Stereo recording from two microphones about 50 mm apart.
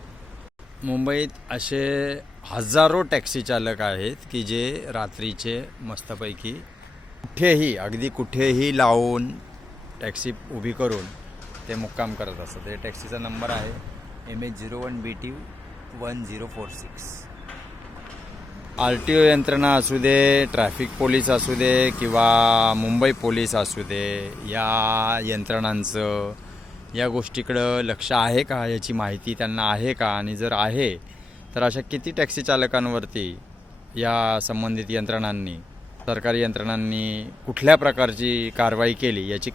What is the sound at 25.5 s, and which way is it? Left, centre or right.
Speech, centre.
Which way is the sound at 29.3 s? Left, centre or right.
Right.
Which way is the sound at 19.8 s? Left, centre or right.
Right.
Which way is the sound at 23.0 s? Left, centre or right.
Centre.